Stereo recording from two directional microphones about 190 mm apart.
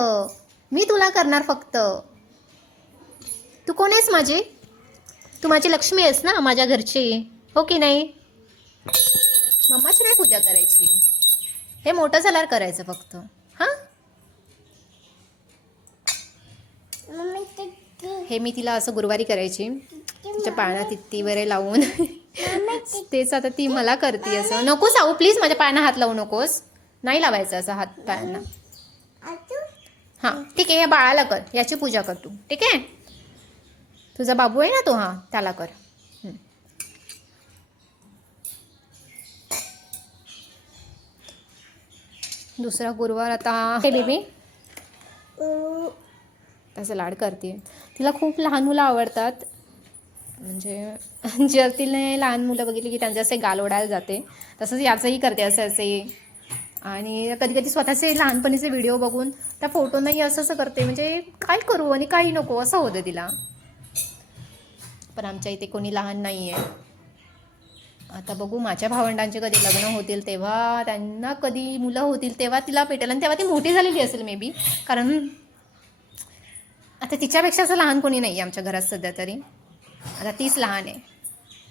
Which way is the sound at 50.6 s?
5° right (ahead or behind).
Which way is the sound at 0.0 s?
15° right (ahead or behind).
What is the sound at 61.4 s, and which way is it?
Speech, 10° right (ahead or behind).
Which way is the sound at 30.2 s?
5° right (ahead or behind).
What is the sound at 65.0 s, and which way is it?
Speech, centre (ahead or behind).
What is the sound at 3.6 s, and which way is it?
A woman's voice, 15° right (ahead or behind).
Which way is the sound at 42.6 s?
5° right (ahead or behind).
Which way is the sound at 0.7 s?
10° right (ahead or behind).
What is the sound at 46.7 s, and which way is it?
A woman's voice, 5° right (ahead or behind).